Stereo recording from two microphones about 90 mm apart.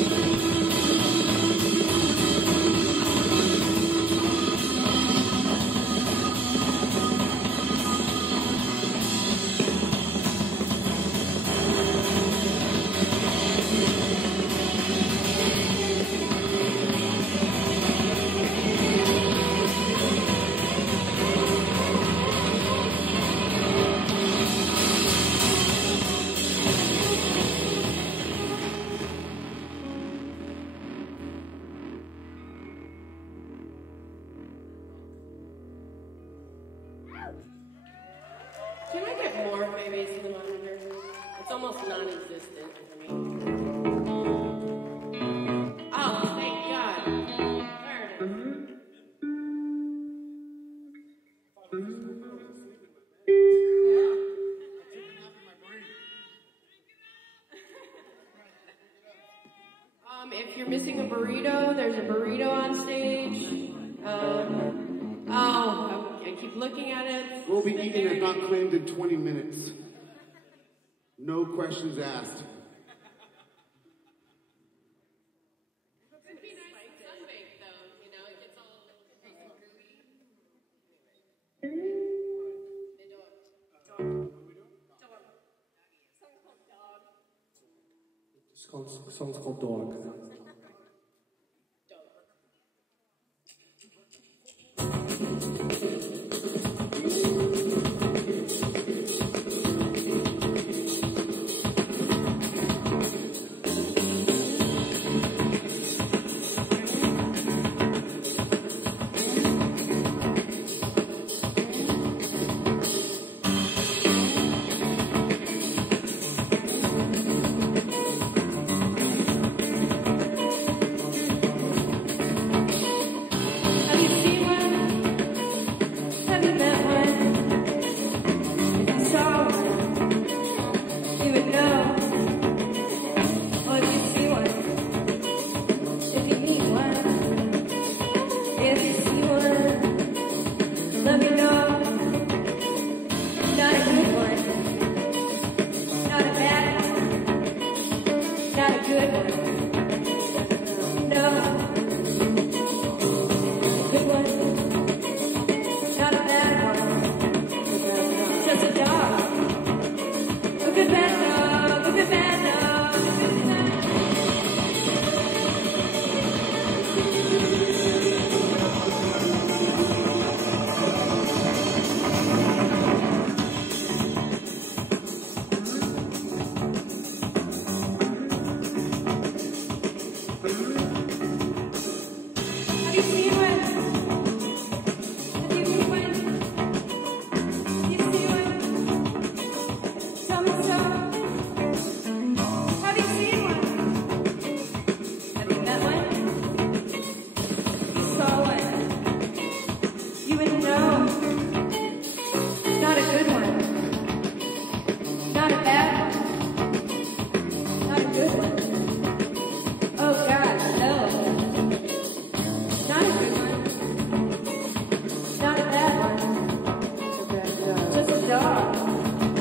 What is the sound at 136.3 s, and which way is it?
Music, 20° right (ahead or behind).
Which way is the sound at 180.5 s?
25° right (ahead or behind).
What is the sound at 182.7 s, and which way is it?
Music, 20° right (ahead or behind).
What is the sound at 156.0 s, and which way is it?
Music, 20° right (ahead or behind).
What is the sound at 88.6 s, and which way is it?
A man's voice, 20° right (ahead or behind).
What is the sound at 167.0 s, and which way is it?
Music, 20° right (ahead or behind).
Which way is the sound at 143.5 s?
20° right (ahead or behind).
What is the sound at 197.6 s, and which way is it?
Music, 20° right (ahead or behind).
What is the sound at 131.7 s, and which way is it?
Music, 25° right (ahead or behind).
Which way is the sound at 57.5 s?
20° right (ahead or behind).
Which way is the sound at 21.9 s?
20° right (ahead or behind).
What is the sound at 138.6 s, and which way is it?
Music, 20° right (ahead or behind).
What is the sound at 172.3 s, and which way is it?
Music, 30° right (ahead or behind).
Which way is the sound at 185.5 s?
20° right (ahead or behind).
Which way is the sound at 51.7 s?
20° right (ahead or behind).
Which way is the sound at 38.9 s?
20° right (ahead or behind).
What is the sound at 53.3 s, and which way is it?
Music, 20° right (ahead or behind).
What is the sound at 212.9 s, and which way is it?
Music, 20° right (ahead or behind).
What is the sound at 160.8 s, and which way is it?
Music, 20° right (ahead or behind).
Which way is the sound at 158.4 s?
20° right (ahead or behind).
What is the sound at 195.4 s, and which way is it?
Music, 20° right (ahead or behind).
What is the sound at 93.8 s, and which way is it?
Music, 25° right (ahead or behind).